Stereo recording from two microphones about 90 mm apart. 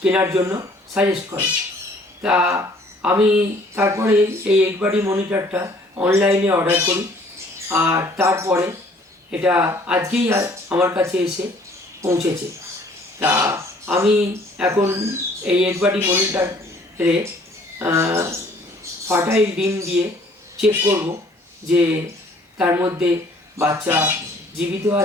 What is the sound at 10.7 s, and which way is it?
Speech, 15° right (ahead or behind).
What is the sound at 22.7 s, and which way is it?
Speech, 30° right (ahead or behind).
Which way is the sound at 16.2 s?
35° right (ahead or behind).